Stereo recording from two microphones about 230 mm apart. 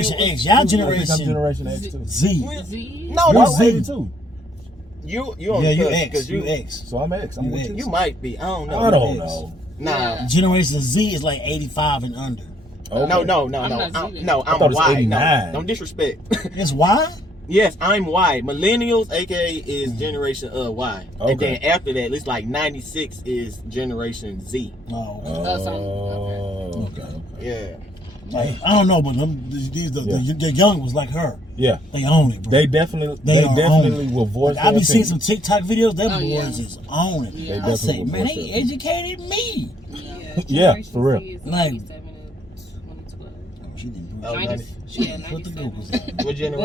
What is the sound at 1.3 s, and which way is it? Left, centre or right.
Speech, centre.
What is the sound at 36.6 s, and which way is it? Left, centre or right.
A woman's voice, left.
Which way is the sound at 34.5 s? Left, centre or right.
Centre.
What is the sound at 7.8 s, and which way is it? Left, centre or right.
Speech, centre.